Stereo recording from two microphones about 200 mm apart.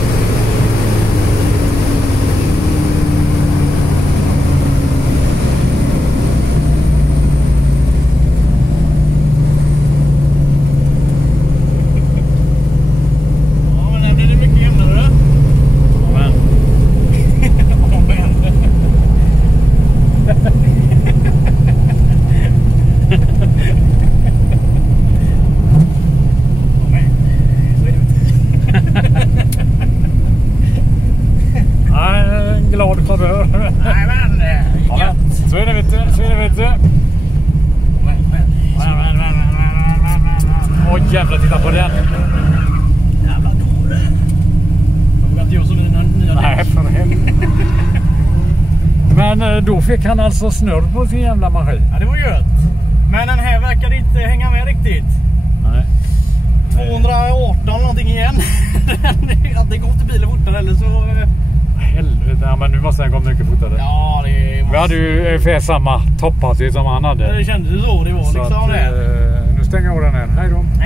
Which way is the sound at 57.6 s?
45° left (ahead or behind).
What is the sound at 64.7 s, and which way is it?
Speech, centre (ahead or behind).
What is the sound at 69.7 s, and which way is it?
Speech, centre (ahead or behind).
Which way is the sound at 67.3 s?
45° left (ahead or behind).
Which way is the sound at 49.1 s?
10° right (ahead or behind).